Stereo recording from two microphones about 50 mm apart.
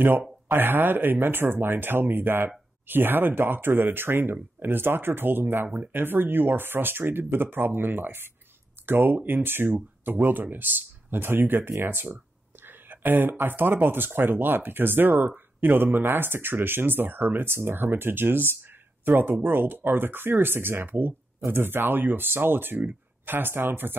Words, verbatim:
You know, I had a mentor of mine tell me that he had a doctor that had trained him, and his doctor told him that whenever you are frustrated with a problem in life, go into the wilderness until you get the answer. And I've thought about this quite a lot because there are, you know, the monastic traditions, the hermits and the hermitages throughout the world are the clearest example of the value of solitude passed down for thousands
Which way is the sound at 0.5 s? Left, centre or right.
Right.